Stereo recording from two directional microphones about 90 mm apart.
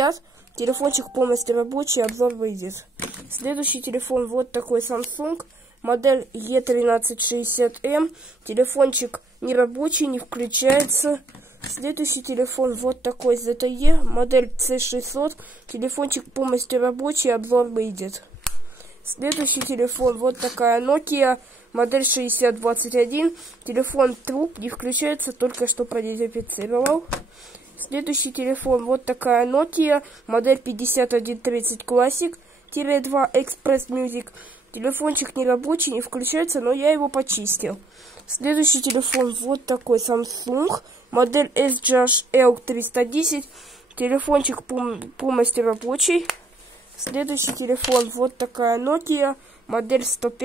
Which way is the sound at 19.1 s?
20° right (ahead or behind).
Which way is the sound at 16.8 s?
35° right (ahead or behind).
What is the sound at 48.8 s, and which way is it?
Speech, 30° right (ahead or behind).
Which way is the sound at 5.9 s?
35° right (ahead or behind).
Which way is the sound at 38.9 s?
60° right (ahead or behind).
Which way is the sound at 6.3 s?
25° right (ahead or behind).